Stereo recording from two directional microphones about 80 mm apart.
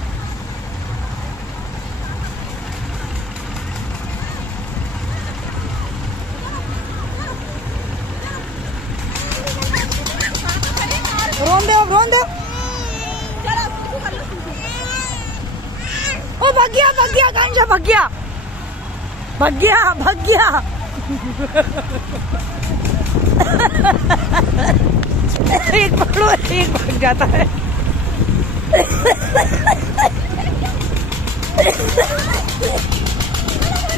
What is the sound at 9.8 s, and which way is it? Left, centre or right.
Vehicle, right.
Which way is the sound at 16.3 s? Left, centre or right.
Right.